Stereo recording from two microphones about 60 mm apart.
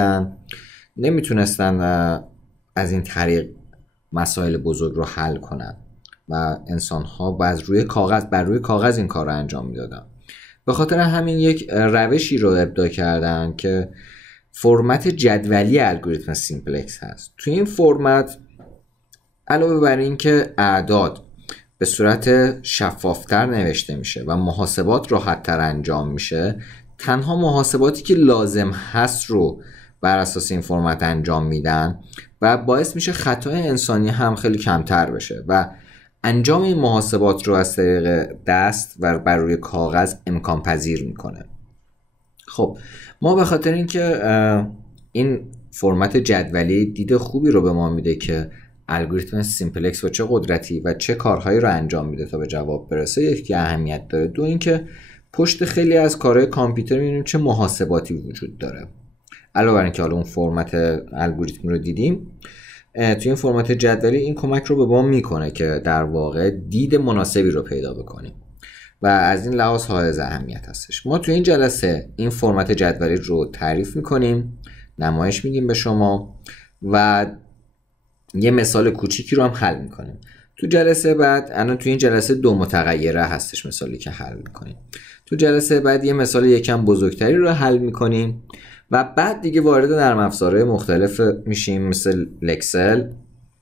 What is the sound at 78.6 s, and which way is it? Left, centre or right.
Speech, left.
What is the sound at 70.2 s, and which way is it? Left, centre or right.
Speech, left.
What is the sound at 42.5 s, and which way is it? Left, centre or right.
Speech, left.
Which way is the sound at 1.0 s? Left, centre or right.
Left.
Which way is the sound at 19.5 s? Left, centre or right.
Left.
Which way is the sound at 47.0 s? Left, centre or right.
Left.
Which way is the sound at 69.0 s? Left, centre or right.
Left.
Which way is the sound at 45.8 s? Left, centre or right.
Left.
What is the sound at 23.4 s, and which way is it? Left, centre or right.
Speech, left.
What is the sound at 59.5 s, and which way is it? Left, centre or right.
Speech, left.